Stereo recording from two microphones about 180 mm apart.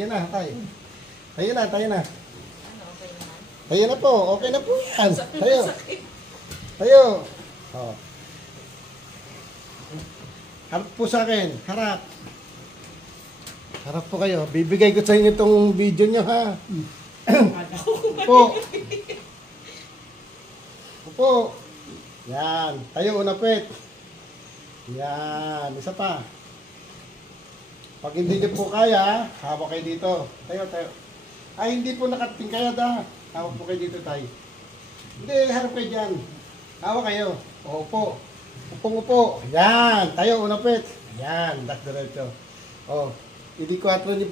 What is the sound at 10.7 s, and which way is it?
A man's voice, 10° left (ahead or behind).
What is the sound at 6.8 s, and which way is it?
Speech, 15° right (ahead or behind).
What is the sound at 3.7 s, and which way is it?
Speech, 25° right (ahead or behind).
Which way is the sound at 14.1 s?
5° right (ahead or behind).